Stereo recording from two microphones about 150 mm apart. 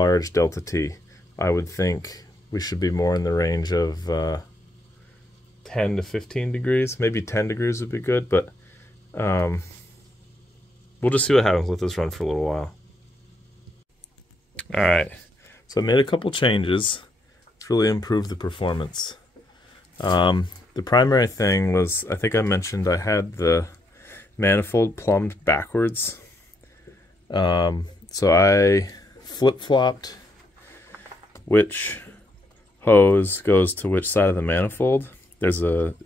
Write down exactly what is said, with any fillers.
large delta T. I would think we should be more in the range of uh, ten to fifteen degrees. Maybe ten degrees would be good, but um, we'll just see what happens. Let this run for a little while. All right, so I made a couple changes to really improve the performance. Um, the primary thing was, I think I mentioned I had the manifold plumbed backwards. Um, so I flip-flopped which hose goes to which side of the manifold. There's a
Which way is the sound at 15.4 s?
20° left (ahead or behind).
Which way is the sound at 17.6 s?
25° left (ahead or behind).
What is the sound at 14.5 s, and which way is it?
Speech, 5° left (ahead or behind).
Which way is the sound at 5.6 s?
5° left (ahead or behind).